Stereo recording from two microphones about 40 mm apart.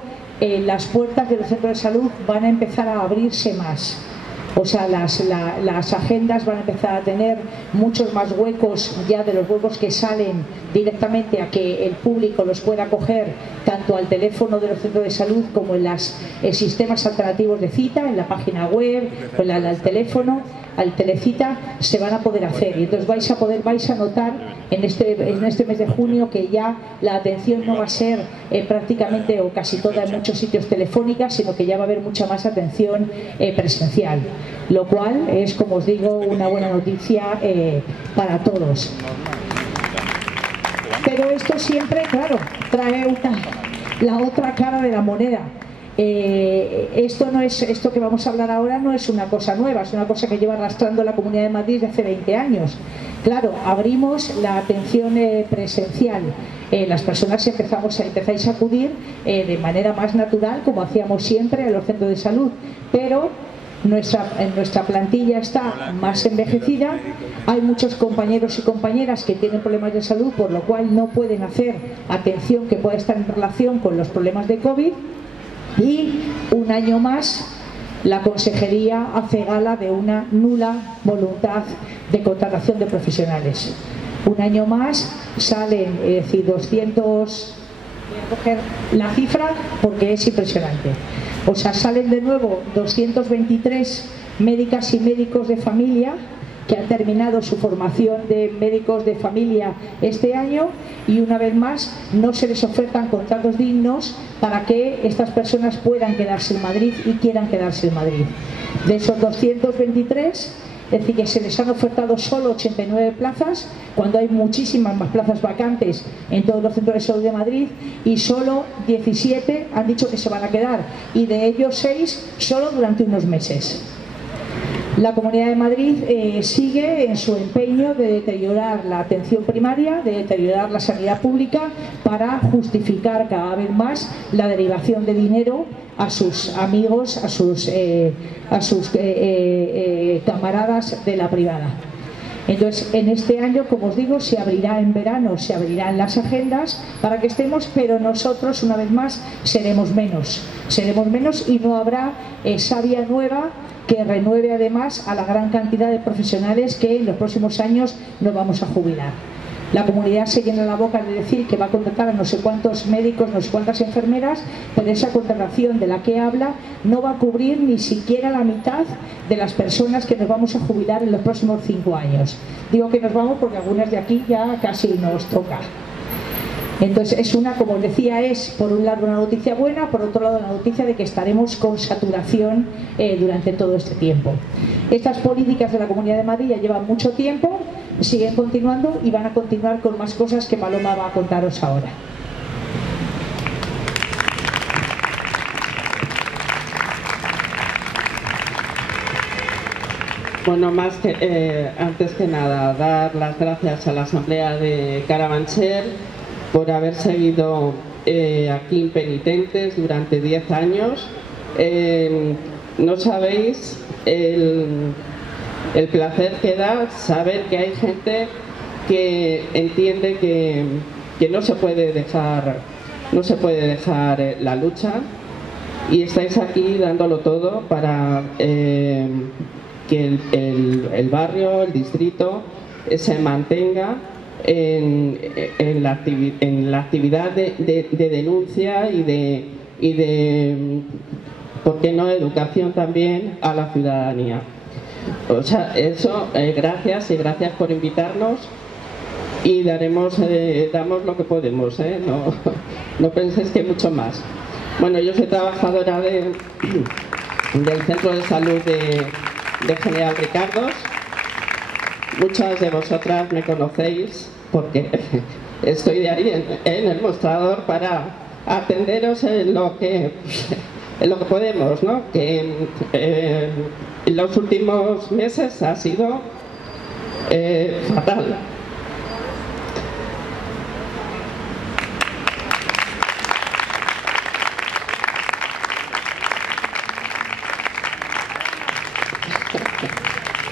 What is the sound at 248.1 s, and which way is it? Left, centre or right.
Speech, left.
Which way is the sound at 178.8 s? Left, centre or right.
Left.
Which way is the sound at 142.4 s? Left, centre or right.
Centre.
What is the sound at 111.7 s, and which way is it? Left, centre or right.
A woman's voice, centre.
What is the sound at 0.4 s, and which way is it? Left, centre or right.
A woman's voice, left.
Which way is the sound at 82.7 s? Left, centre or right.
Left.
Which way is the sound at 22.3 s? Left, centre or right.
Left.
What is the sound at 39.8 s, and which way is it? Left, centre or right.
Music, left.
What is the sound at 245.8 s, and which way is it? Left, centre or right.
Speech, left.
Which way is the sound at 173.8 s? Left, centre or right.
Centre.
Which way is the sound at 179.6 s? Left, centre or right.
Left.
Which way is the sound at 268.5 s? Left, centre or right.
Left.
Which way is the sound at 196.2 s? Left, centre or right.
Left.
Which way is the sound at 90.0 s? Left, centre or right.
Left.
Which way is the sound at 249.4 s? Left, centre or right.
Left.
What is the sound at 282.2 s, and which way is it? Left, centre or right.
Applause, left.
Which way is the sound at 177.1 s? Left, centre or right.
Left.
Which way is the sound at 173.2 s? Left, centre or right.
Left.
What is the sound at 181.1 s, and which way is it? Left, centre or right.
A woman's voice, left.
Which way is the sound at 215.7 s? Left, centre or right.
Left.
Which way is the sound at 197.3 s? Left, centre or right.
Left.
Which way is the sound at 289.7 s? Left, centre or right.
Left.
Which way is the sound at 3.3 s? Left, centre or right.
Centre.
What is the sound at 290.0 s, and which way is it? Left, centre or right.
Music, left.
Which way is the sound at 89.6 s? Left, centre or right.
Centre.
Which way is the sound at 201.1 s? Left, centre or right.
Left.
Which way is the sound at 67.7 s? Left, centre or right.
Centre.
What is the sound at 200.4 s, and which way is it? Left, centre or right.
A woman's voice, left.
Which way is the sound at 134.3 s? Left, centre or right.
Left.